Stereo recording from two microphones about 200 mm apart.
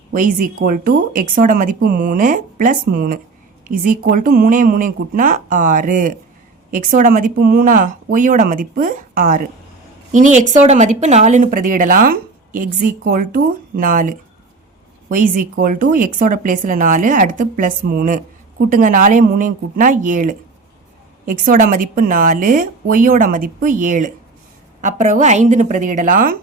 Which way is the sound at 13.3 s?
45° right (ahead or behind).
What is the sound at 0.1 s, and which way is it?
A woman's voice, 45° right (ahead or behind).